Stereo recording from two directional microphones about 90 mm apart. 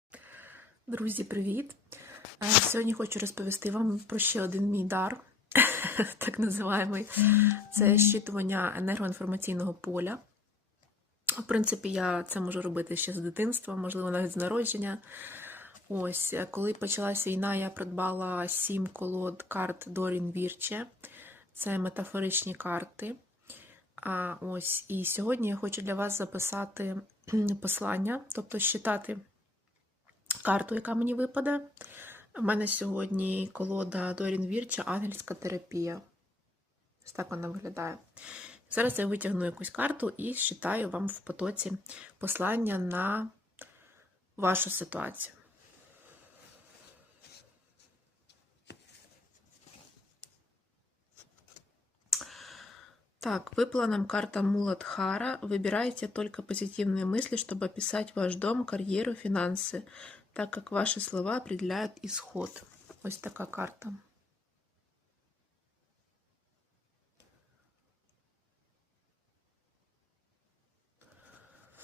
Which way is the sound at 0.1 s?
20° right (ahead or behind).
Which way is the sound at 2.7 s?
25° right (ahead or behind).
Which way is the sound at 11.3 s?
15° right (ahead or behind).